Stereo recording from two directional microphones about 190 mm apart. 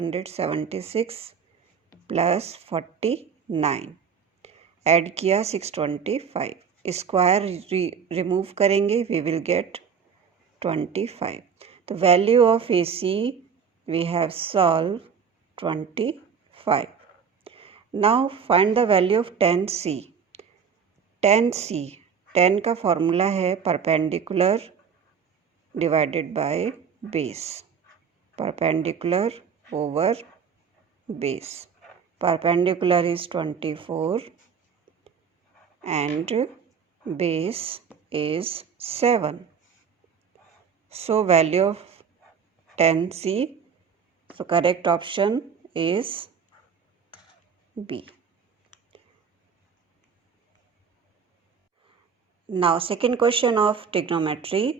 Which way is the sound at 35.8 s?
35° right (ahead or behind).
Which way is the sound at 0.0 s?
30° right (ahead or behind).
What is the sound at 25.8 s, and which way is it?
A woman's voice, 35° right (ahead or behind).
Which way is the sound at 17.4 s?
30° right (ahead or behind).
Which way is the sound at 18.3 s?
30° right (ahead or behind).